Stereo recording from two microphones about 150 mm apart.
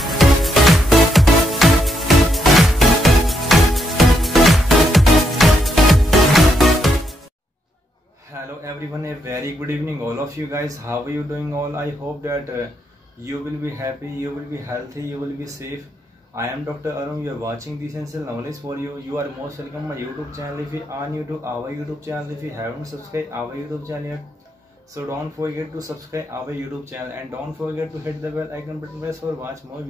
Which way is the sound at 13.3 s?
20° right (ahead or behind).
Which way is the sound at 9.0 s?
20° right (ahead or behind).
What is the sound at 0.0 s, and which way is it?
Music, centre (ahead or behind).